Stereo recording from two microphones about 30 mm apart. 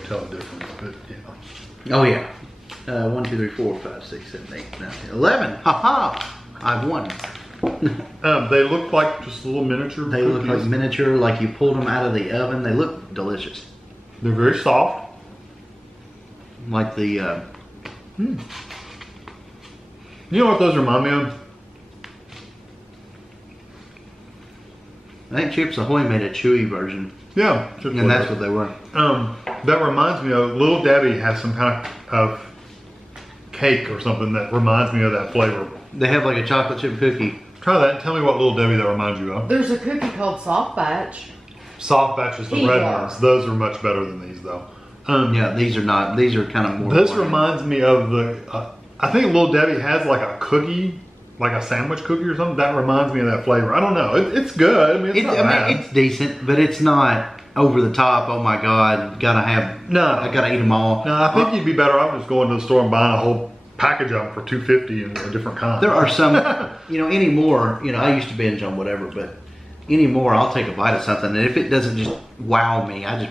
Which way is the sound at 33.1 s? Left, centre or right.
Centre.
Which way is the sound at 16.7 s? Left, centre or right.
Centre.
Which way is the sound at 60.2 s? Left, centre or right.
Centre.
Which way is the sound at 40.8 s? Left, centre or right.
Right.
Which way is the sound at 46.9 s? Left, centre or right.
Centre.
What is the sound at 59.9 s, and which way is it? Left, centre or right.
Speech, centre.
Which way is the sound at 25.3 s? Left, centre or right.
Centre.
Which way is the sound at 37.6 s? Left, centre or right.
Centre.